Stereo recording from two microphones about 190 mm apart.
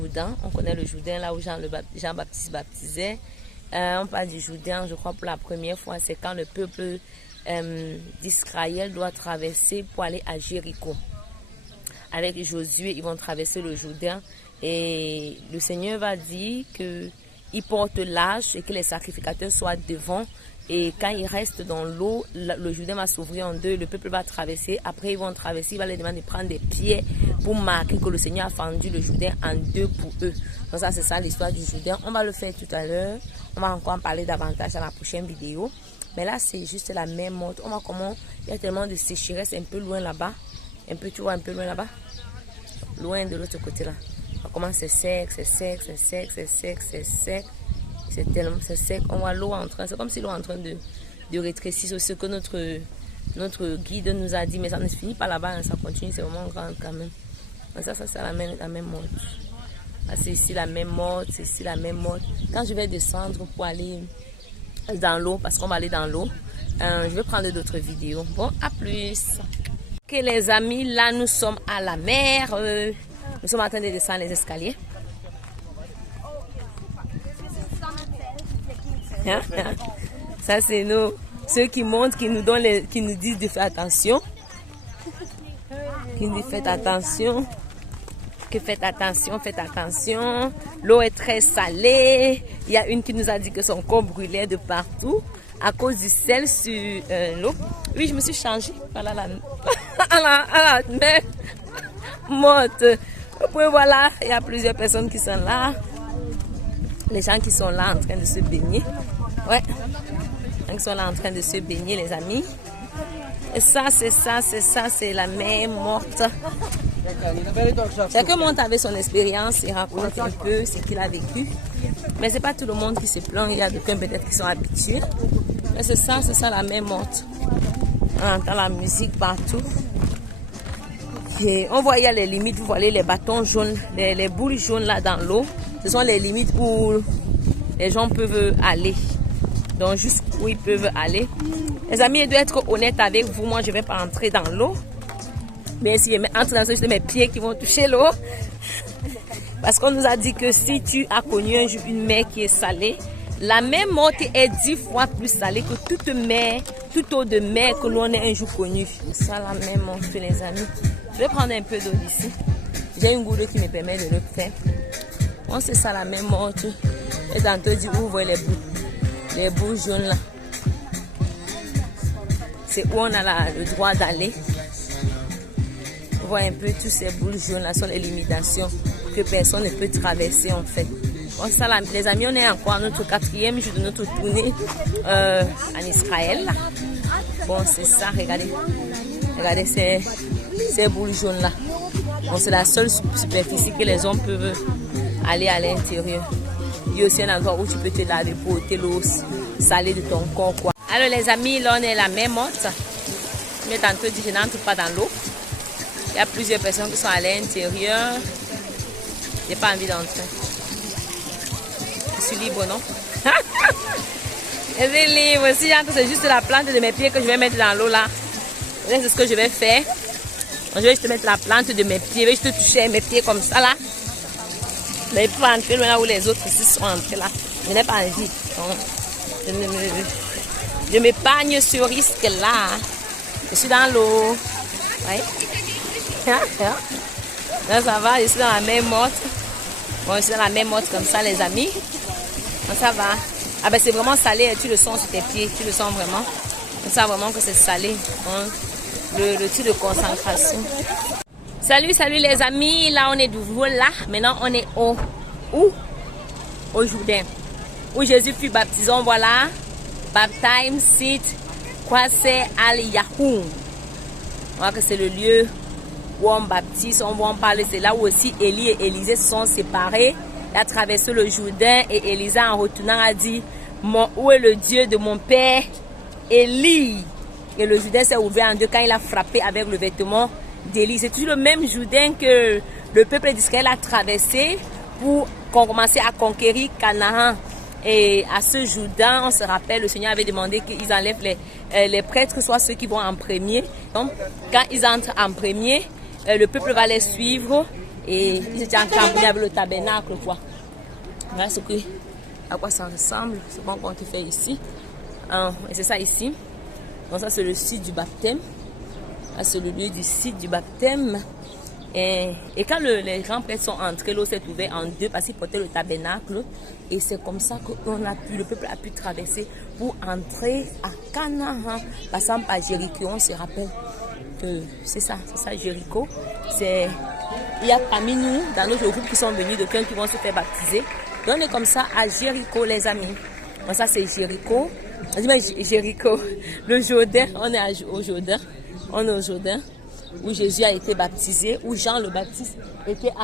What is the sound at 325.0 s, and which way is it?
A woman's voice, 10° left (ahead or behind).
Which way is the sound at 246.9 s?
Centre (ahead or behind).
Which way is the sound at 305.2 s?
10° left (ahead or behind).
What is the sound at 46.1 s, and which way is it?
Speech, 10° left (ahead or behind).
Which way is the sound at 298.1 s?
10° left (ahead or behind).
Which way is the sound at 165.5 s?
15° left (ahead or behind).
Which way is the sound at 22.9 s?
10° left (ahead or behind).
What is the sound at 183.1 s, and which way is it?
Speech, 10° left (ahead or behind).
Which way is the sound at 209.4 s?
5° right (ahead or behind).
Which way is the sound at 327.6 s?
25° left (ahead or behind).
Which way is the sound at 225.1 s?
Centre (ahead or behind).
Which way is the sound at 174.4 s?
65° left (ahead or behind).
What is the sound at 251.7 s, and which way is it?
A woman's voice, 5° left (ahead or behind).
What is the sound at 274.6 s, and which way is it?
Speech, 10° left (ahead or behind).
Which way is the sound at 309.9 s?
5° left (ahead or behind).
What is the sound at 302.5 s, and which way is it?
Speech, 15° left (ahead or behind).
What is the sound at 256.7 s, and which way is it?
Speech, 10° left (ahead or behind).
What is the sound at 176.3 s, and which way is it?
Speech, 10° left (ahead or behind).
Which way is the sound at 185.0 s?
10° left (ahead or behind).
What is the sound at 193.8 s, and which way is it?
Speech, 5° left (ahead or behind).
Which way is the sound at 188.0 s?
10° left (ahead or behind).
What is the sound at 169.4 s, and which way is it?
Speech, 20° left (ahead or behind).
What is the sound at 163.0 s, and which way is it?
Speech, 20° left (ahead or behind).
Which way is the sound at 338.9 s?
10° left (ahead or behind).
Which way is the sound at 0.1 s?
5° left (ahead or behind).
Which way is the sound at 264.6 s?
10° left (ahead or behind).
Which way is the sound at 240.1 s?
Centre (ahead or behind).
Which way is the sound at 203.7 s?
Centre (ahead or behind).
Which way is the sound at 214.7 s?
Centre (ahead or behind).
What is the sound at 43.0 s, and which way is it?
Speech, 10° left (ahead or behind).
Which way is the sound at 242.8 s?
5° right (ahead or behind).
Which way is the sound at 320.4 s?
10° left (ahead or behind).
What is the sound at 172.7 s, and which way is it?
Speech, 10° left (ahead or behind).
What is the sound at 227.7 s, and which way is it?
Speech, 15° right (ahead or behind).